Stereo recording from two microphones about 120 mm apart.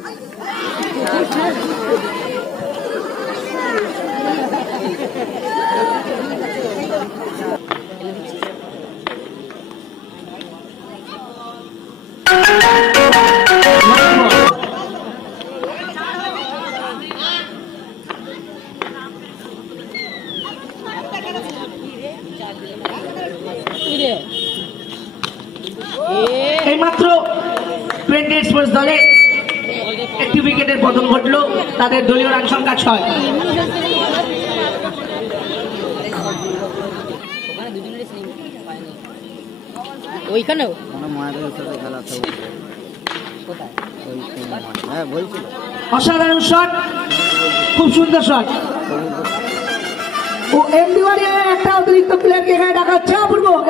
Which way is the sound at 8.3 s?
Centre (ahead or behind).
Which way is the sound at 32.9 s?
Centre (ahead or behind).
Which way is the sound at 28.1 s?
Centre (ahead or behind).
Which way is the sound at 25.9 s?
Centre (ahead or behind).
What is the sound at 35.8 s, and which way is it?
Chatter, centre (ahead or behind).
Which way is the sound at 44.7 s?
Centre (ahead or behind).